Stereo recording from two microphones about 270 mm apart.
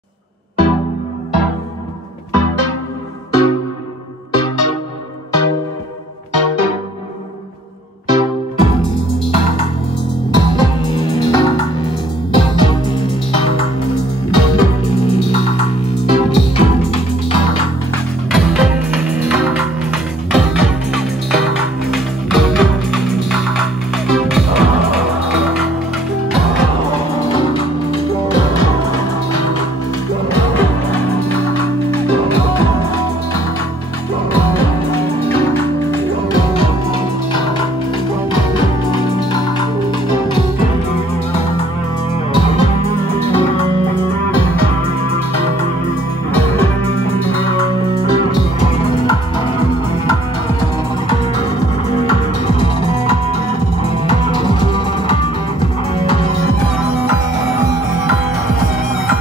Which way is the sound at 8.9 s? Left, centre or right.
Centre.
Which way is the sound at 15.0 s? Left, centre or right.
Left.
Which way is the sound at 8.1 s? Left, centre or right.
Centre.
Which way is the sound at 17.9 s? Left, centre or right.
Centre.